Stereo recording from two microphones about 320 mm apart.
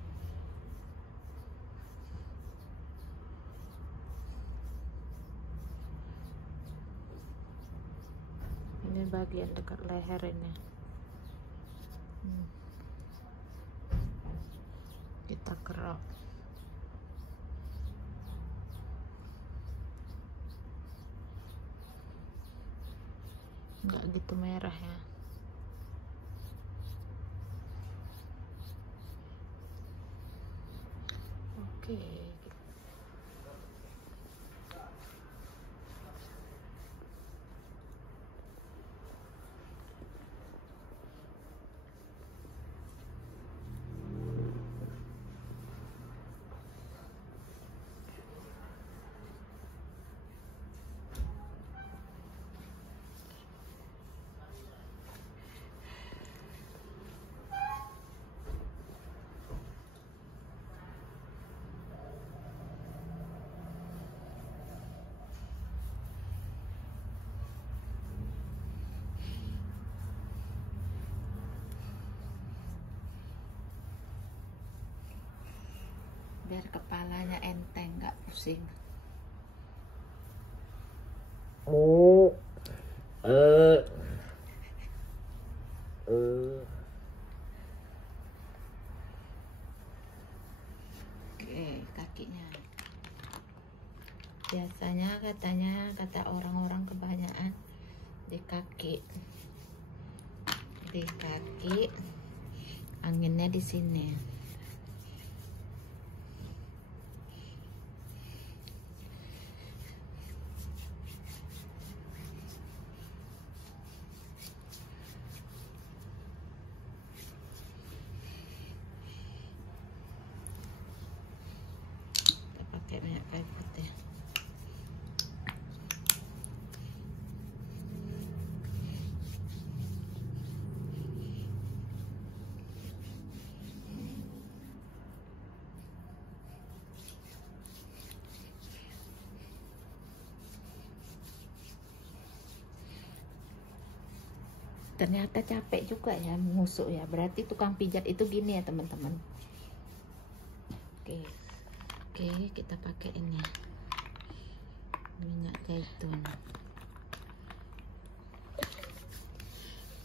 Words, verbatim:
Ini bagian dekat leher ini. Hmm. Kita kerok. Nggak gitu merah ya. Oke. Biar kepalanya enteng, nggak pusing. Oh, eh, eh. Oke, kakinya. Biasanya katanya kata orang-orang kebanyakan di kaki, di kaki, anginnya di sini. Pakai minyak kayu putih. Ternyata capek juga ya mengusuk ya. Berarti tukang pijat itu gini ya teman-teman. Oke. Oke, kita pakai ini minyak zaitun.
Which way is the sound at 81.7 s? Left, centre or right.
Centre.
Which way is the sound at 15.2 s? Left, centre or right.
Centre.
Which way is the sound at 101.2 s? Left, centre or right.
Left.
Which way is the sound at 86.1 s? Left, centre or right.
Centre.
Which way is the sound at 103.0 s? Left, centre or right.
Left.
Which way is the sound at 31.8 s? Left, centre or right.
Centre.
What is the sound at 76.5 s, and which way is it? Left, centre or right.
Speech, left.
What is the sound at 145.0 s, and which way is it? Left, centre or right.
Speech, left.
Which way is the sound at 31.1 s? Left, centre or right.
Centre.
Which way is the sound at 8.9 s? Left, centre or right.
Centre.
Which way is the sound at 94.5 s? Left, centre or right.
Left.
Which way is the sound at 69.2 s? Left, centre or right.
Left.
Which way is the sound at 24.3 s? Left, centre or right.
Centre.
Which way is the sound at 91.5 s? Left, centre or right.
Left.